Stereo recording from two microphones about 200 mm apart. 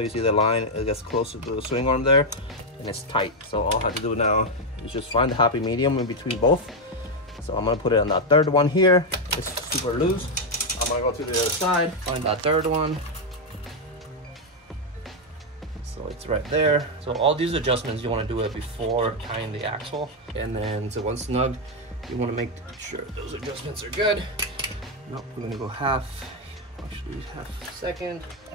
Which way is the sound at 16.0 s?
30° right (ahead or behind).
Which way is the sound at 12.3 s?
35° right (ahead or behind).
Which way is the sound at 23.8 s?
25° right (ahead or behind).